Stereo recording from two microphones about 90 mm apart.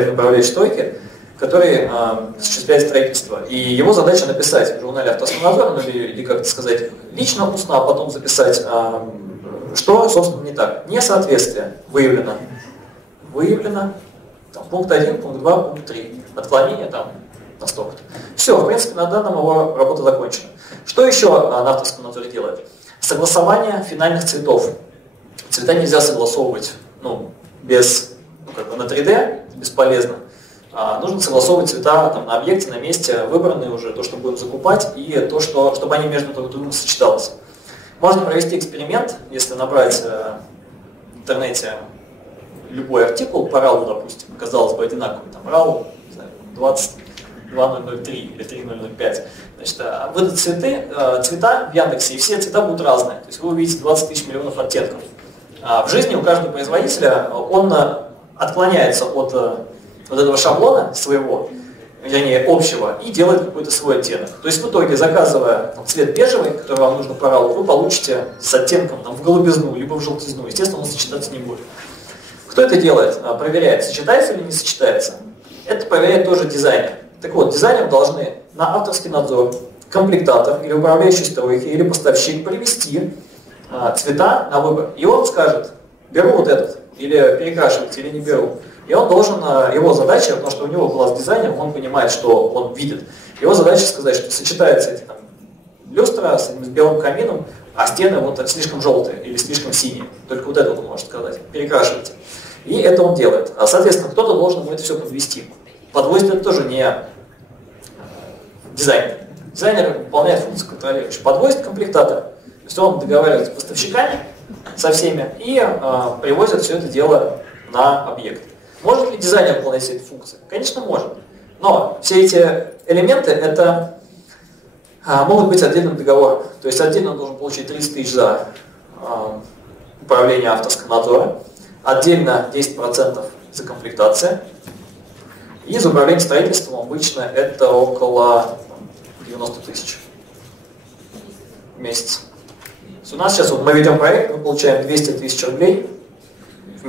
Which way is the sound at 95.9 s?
35° right (ahead or behind).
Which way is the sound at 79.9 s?
35° right (ahead or behind).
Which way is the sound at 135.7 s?
35° right (ahead or behind).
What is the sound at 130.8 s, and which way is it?
Speech, 35° right (ahead or behind).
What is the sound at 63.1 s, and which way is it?
A man's voice, 35° right (ahead or behind).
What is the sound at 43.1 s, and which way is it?
A man's voice, 35° right (ahead or behind).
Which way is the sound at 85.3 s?
35° right (ahead or behind).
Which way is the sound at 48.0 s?
Centre (ahead or behind).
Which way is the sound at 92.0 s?
35° right (ahead or behind).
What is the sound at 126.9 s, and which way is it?
Speech, 35° right (ahead or behind).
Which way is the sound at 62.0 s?
35° right (ahead or behind).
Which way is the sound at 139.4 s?
35° right (ahead or behind).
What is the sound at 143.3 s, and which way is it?
Speech, 35° right (ahead or behind).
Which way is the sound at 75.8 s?
40° right (ahead or behind).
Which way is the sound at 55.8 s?
35° right (ahead or behind).